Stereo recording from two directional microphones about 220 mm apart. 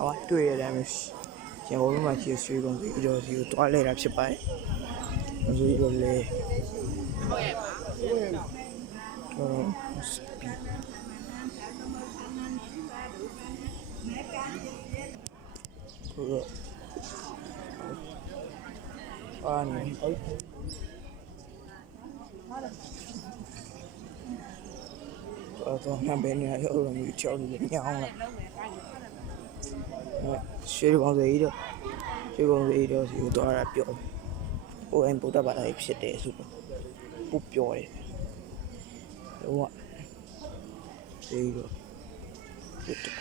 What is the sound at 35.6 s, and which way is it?
Speech, 20° right (ahead or behind).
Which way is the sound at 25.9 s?
20° right (ahead or behind).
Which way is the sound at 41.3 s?
5° right (ahead or behind).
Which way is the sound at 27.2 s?
5° right (ahead or behind).